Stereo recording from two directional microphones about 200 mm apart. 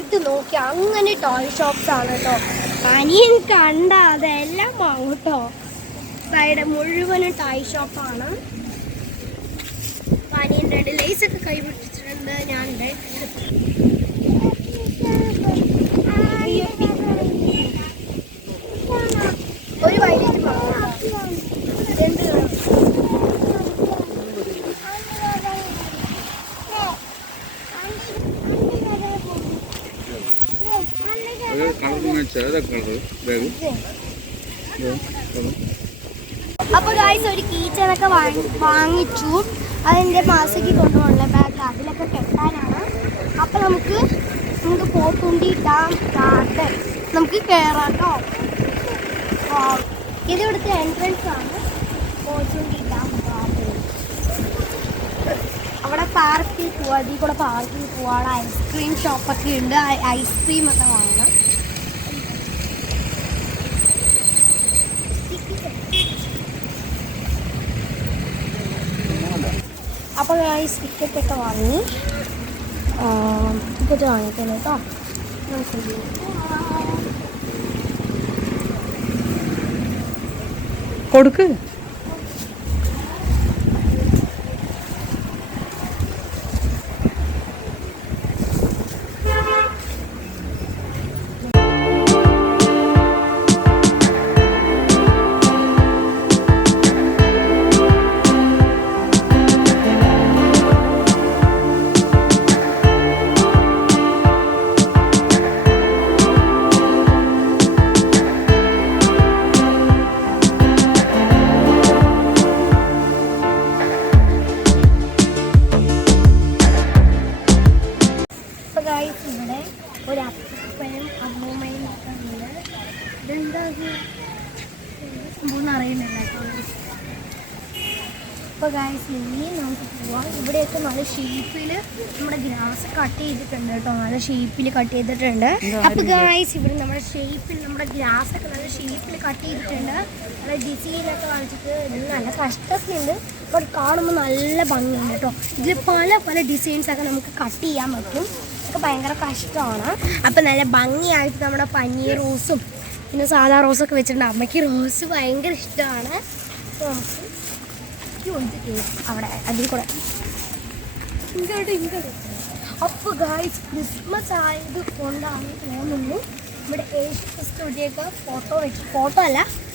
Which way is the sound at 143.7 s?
25° right (ahead or behind).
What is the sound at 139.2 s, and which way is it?
Speech, 55° right (ahead or behind).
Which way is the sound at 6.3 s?
40° left (ahead or behind).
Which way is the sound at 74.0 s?
30° right (ahead or behind).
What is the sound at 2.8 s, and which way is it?
A woman's voice, 30° left (ahead or behind).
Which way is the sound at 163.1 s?
10° right (ahead or behind).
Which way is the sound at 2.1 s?
55° right (ahead or behind).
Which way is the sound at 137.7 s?
55° right (ahead or behind).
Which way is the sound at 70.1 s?
5° right (ahead or behind).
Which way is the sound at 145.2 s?
45° right (ahead or behind).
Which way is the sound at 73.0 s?
30° right (ahead or behind).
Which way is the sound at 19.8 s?
15° right (ahead or behind).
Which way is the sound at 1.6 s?
35° right (ahead or behind).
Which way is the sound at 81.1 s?
Centre (ahead or behind).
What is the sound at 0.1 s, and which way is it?
Speech, centre (ahead or behind).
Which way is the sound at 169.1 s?
30° right (ahead or behind).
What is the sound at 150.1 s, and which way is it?
Speech, 60° right (ahead or behind).